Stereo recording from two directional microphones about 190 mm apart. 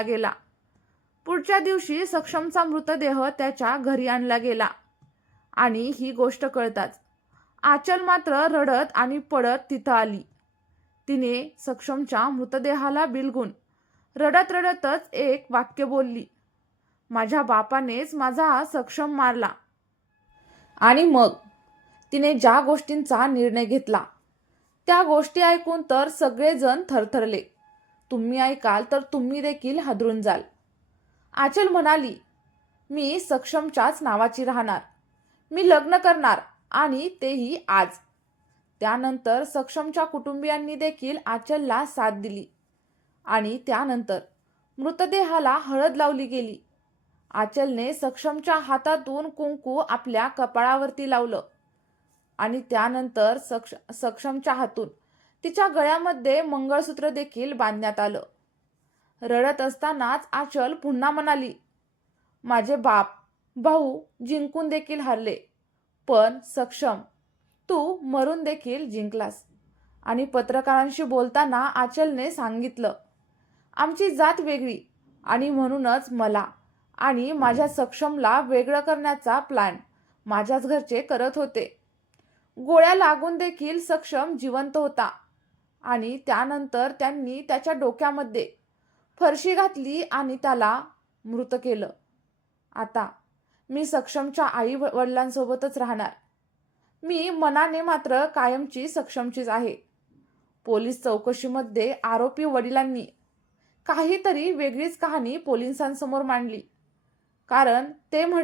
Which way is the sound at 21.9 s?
15° right (ahead or behind).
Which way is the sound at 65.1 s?
10° right (ahead or behind).